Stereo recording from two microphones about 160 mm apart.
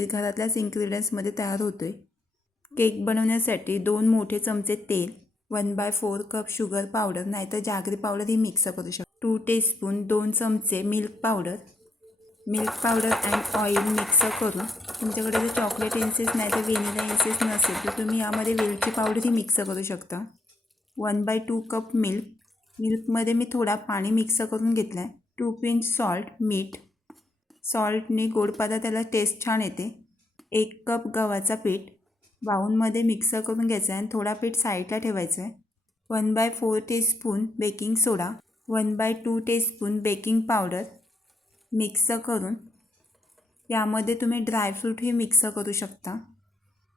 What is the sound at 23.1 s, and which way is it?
A woman's voice, 15° left (ahead or behind).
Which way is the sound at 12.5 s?
Centre (ahead or behind).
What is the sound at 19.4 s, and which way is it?
A woman's voice, 15° left (ahead or behind).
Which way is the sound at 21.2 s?
15° left (ahead or behind).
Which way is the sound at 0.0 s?
20° left (ahead or behind).